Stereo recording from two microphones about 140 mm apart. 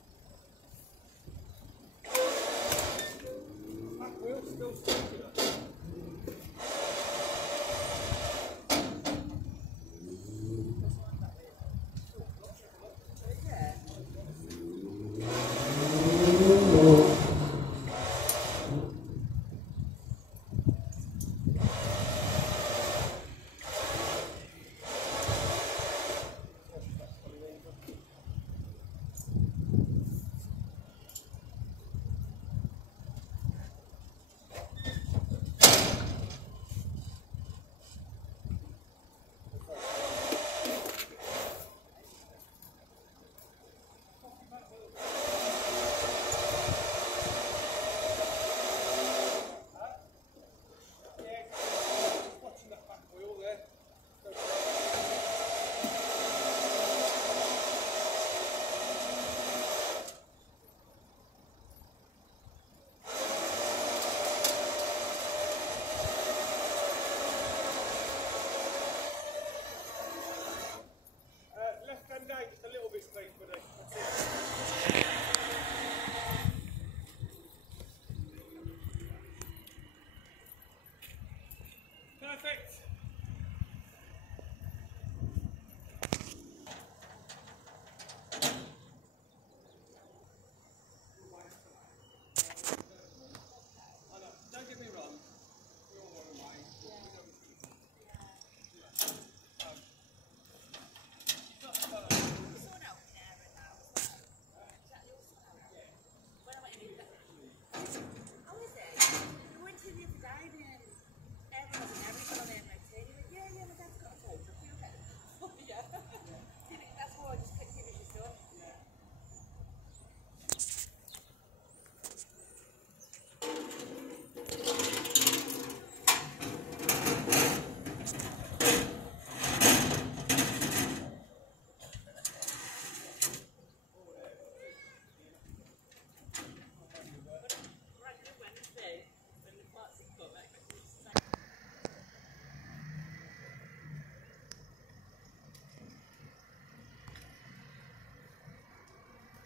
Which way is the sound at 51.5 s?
20° right (ahead or behind).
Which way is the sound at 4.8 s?
20° right (ahead or behind).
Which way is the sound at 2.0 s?
20° right (ahead or behind).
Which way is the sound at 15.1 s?
20° right (ahead or behind).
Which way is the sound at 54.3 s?
15° right (ahead or behind).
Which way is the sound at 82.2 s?
20° right (ahead or behind).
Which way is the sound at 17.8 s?
25° right (ahead or behind).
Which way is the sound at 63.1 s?
20° right (ahead or behind).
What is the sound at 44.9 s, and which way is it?
Hair dryer, 20° right (ahead or behind).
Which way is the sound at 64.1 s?
20° right (ahead or behind).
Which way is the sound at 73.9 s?
25° right (ahead or behind).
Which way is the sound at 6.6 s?
20° right (ahead or behind).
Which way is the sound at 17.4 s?
45° right (ahead or behind).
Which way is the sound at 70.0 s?
25° right (ahead or behind).